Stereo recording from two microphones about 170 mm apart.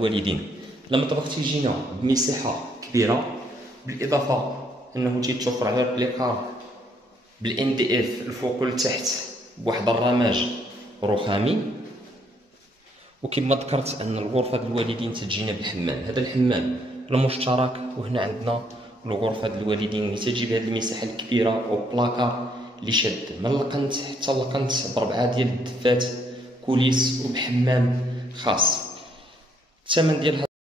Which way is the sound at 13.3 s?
40° right (ahead or behind).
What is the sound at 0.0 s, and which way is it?
A man's voice, 30° right (ahead or behind).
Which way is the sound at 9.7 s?
25° right (ahead or behind).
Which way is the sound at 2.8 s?
20° right (ahead or behind).